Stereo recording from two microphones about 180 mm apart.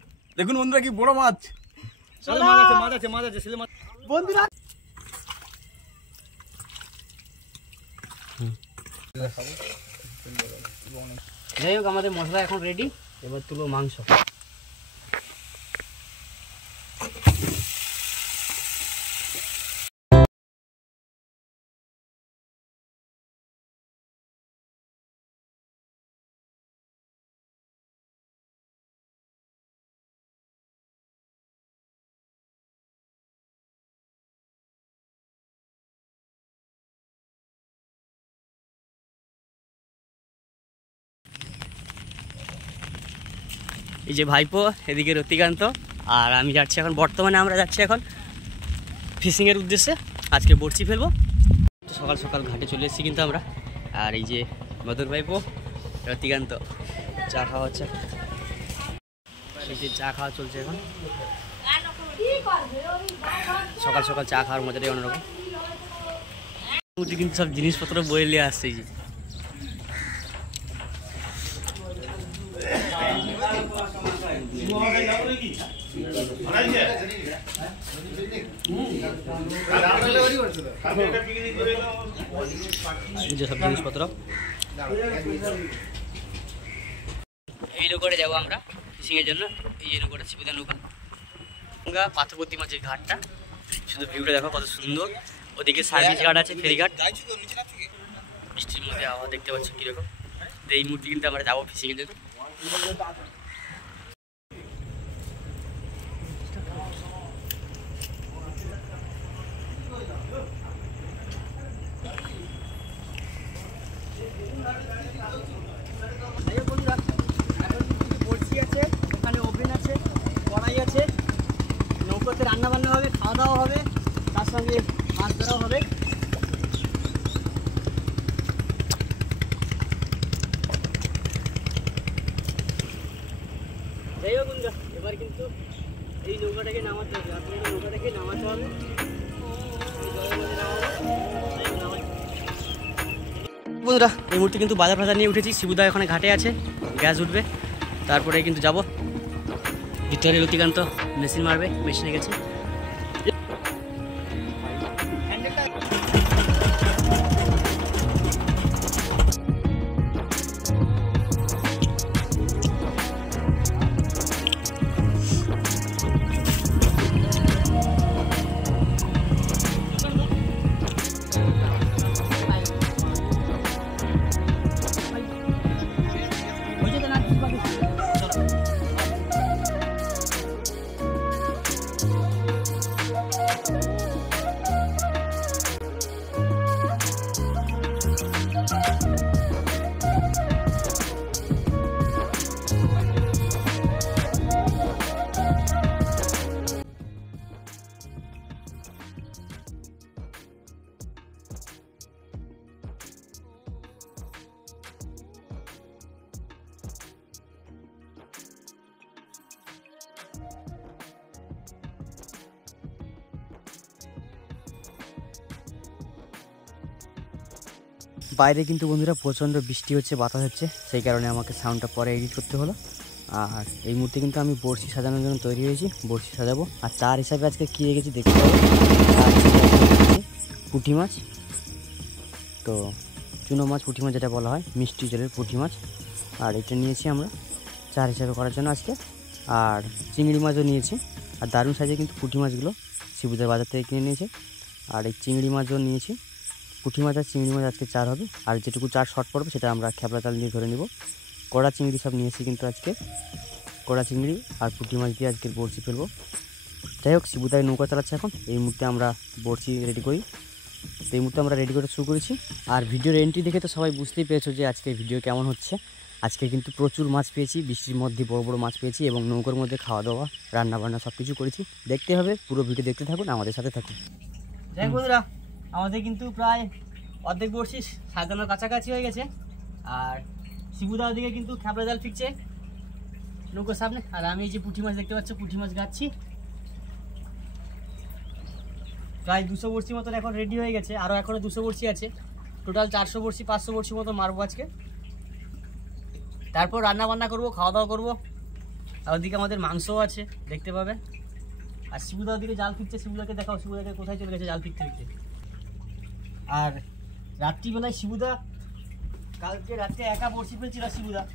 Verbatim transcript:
দেখুন বন্ধুরা কি বড় মাছ। মাছ আছে মাছ আছে ছেলে মাছ বন্ধুরা। যাই হোক আমাদের মশলা এখন রেডি, এবার তুলো মাংস। এই যে ভাইপো, এদিকে রতিকান্ত, আর আমি যাচ্ছি এখন, বর্তমানে আমরা যাচ্ছি এখন ফিশিংয়ের উদ্দেশ্যে, আজকে বড়শি ফেলবো। সকাল সকাল ঘাটে চলে এসেছি কিন্তু আমরা। আর এই যে মধুর ভাইপো, রতিকান্ত, চা খাওয়া হচ্ছে, এই যে চা খাওয়া চলছে এখন। সকাল সকাল চা খাওয়ার মজাটাই অন্যরকম। কিন্তু সব জিনিসপত্র বয়ে নিয়ে আসছে। এই যে সব জিনিসপত্র এই নৌকাটা যাবো আমরা ফিশিং এর জন্য। এই নৌকাটা ছিপিদা নৌকা, নৌকা পাথরবর্তী মাঝের ঘাটটা, শুধু ভিউটা দেখো কত সুন্দর। ওদিকে সার্ভিস ঘাট আছে, ফেরিঘাট, বৃষ্টির মধ্যে আবহাওয়া দেখতে পাচ্ছ কিরকম। এই মুহূর্তে কিন্তু আমরা যাবো ফিশিং এর জন্য। বড়শি আছে, ওখানে ওভেন আছে, কড়াই আছে, নৌকোতে রান্না বান্না হবে, খাওয়া দাওয়া হবে, তার সঙ্গে মাছ ধরাও হবে। যাই হোক বন্ধুরা, এবার কিন্তু এই নৌকাটাকে নামাতে হবে, আপনাকে নৌকাটাকে নামাতে হবে, বন্ধুরা। এই মুহূর্তে কিন্তু বাজার ফাজার নিয়ে উঠেছি, শিবুদা এখানে ঘাটে আছে, গ্যাস উঠবে, তারপরে কিন্তু যাব ভিতরে। রতিকান্ত মেশিন মারবে, মেশিনে গেছে। বাইরে কিন্তু বন্ধুরা প্রচণ্ড বৃষ্টি হচ্ছে, বাতাস হচ্ছে, সেই কারণে আমাকে সাউন্ডটা পরে এডিট করতে হলো। আর এই মুহূর্তে কিন্তু আমি বড়শি সাজানোর জন্য তৈরি হয়েছি, বড়শি সাজাবো। আর চার হিসাবে আজকে কী রেখেছি দেখতে পাবো, পুঁটি মাছ, তো চুনো মাছ, পুঁটি মাছ যেটা বলা হয়, মিষ্টি জলের পুঁটি মাছ। আর এটা নিয়েছি আমরা চার হিসাবে করার জন্য আজকে। আর চিংড়ি মাছও নিয়েছি, আর দারুণ সাইজে কিন্তু পুঁটি মাছগুলো শিবুদের বাজার থেকে কিনে নিয়েছে। আর এই চিংড়ি মাছও নিয়েছি, পুঁটি মাছ আর চিংড়ি মাছ আজকে চার হবে। আর যেটুকু চার শর্ট পড়বে সেটা আমরা খেপলা জাল দিয়ে ধরে নিব। কড়া চিংড়ি সব নিয়েছি কিন্তু আজকে, কড়া চিংড়ি আর পুঁটি মাছ দিয়ে আজকের বড়শি ফেলবো। যাই হোক, শিবুদাই নৌকা চালাচ্ছে এখন, এই মুহূর্তে আমরা বড়শি রেডি করি। তো এই মুহূর্তে আমরা রেডি করে শুরু করেছি। আর ভিডিওর এন্ট্রি দেখে তো সবাই বুঝতেই পেরেছো যে আজকে ভিডিও কেমন হচ্ছে। আজকে কিন্তু প্রচুর মাছ পেয়েছি, বৃষ্টির মধ্যে বড় বড় মাছ পেয়েছি, এবং নৌকার মধ্যে খাওয়া দাওয়া, রান্না বান্না সব কিছু করেছি। দেখতে হবে, পুরো ভিডিও দেখতে থাকুন, আমাদের সাথে থাকুন। যাই বন্ধুরা, আমাদের কিন্তু প্রায় অর্ধেক বড়শি সাজানোর কাছাকাছি হয়ে গেছে। আর শিবুদা ওদিকে কিন্তু খেপলা জাল ফিকছে নৌকার সামনে। আর আমি এই যে পুঁটি মাছ দেখতে পাচ্ছি, পুঁটি মাছ গাচ্ছি। প্রায় দুশো বড়শি মতন এখন রেডি হয়ে গেছে, আরও এখনও দুশো বড়শি আছে। টোটাল চারশো বড়শি পাঁচশো বড়শি মতো মারবো আজকে। তারপর রান্না বান্না করবো, খাওয়া দাওয়া করবো। আর ওদিকে আমাদের মাংসও আছে, দেখতে পাবে। আর শিবুদা ওদিকে জাল ফিকছে, শিবুদাকে দেখাও, শিবুদাকে কোথায় চলে গেছে জাল ফিকতে ফিকতে। আর রাত্রিবেলায় শিবুদা, কালকে রাত্রে একা বড়শি ফেলছিল শিবুদা,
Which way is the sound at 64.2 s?
5° right (ahead or behind).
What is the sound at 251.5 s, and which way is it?
Speech, 15° left (ahead or behind).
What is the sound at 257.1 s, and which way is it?
Speech, 15° left (ahead or behind).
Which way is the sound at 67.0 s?
5° right (ahead or behind).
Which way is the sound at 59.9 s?
5° right (ahead or behind).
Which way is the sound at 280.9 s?
15° right (ahead or behind).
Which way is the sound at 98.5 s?
10° right (ahead or behind).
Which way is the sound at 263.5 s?
Centre (ahead or behind).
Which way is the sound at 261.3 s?
15° left (ahead or behind).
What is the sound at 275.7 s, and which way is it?
Speech, 15° right (ahead or behind).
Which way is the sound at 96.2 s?
5° right (ahead or behind).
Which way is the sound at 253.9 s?
10° left (ahead or behind).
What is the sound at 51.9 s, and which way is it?
Speech, 15° left (ahead or behind).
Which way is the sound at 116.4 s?
25° left (ahead or behind).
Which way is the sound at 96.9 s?
65° right (ahead or behind).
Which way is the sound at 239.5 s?
10° left (ahead or behind).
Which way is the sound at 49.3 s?
10° right (ahead or behind).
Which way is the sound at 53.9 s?
5° right (ahead or behind).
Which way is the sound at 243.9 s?
10° left (ahead or behind).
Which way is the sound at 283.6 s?
15° right (ahead or behind).